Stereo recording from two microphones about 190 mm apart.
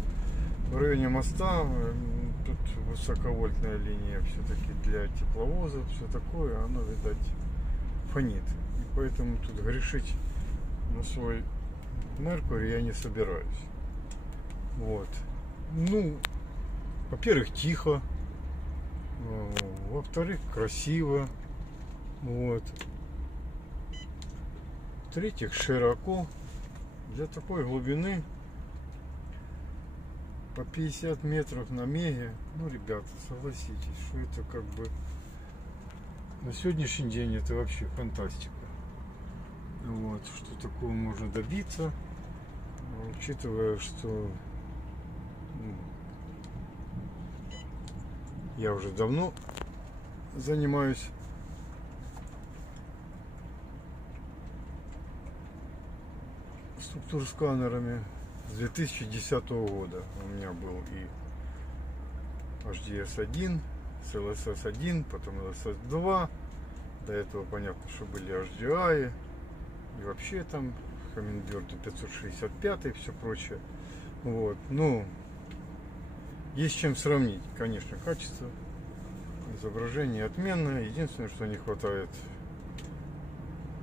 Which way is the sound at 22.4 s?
10° left (ahead or behind).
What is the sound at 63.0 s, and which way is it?
Speech, 10° left (ahead or behind).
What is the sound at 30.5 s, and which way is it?
Speech, 15° left (ahead or behind).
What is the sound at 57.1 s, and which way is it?
Speech, 10° left (ahead or behind).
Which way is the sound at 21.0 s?
10° left (ahead or behind).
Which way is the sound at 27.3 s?
20° left (ahead or behind).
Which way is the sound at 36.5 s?
10° left (ahead or behind).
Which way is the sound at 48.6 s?
15° left (ahead or behind).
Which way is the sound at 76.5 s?
10° left (ahead or behind).